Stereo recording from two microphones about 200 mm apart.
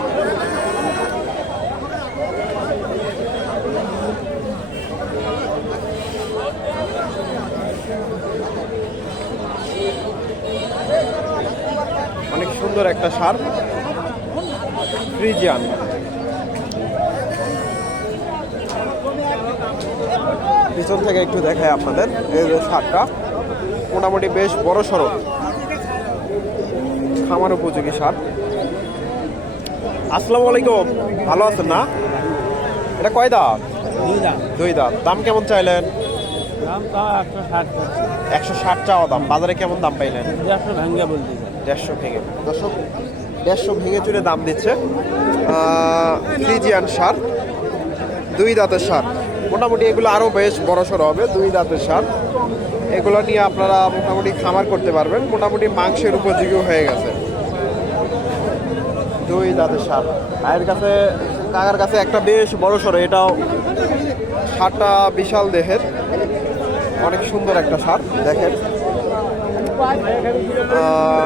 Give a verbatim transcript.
অনেক সুন্দর একটা ষাঁড়, ফ্রিজিয়ান। পিছন থেকে একটু দেখায় আপনাদের, এই যে ষাঁড়টা মোটামুটি বেশ বড় সড়ো, খামার উপযোগী ষাঁড়। আসসালামু আলাইকুম, ভালো আছেন না? এটা কয় দাঁত? দুই দাঁত। দাম কেমন চাইলেন? একশো ষাট চাওয়া দাম। বাজারে কেমন দাম পাইলেন? দেড়শো ভেঙে বলতে দেড়শো ভেঙে দর্শক দেড়শো ভেঙে চুরে দাম দিচ্ছে। ফ্রিজিয়ান ষাঁড়, দুই দাঁতের ষাঁড়। মোটামুটি এগুলো আরও বেশ বড় সড়ো হবে, দুই দাঁতের ষাঁড়। এগুলো নিয়ে আপনারা মোটামুটি খামার করতে পারবেন, মোটামুটি মাংসের উপযোগীও হয়ে গেছে। দুই দাঁতের ষাঁড়। ভাইয়ের কাছে, কাকার কাছে একটা বেশ বড় সড়ো, এটাও ষাঁড়টা বিশাল দেহের, অনেক সুন্দর একটা ষাঁড়। দেখেন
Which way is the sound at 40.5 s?
25° right (ahead or behind).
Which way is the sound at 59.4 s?
5° right (ahead or behind).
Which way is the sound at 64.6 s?
5° left (ahead or behind).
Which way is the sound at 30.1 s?
10° left (ahead or behind).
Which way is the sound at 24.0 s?
5° left (ahead or behind).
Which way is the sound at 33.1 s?
10° left (ahead or behind).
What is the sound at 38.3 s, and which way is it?
Speech, 5° left (ahead or behind).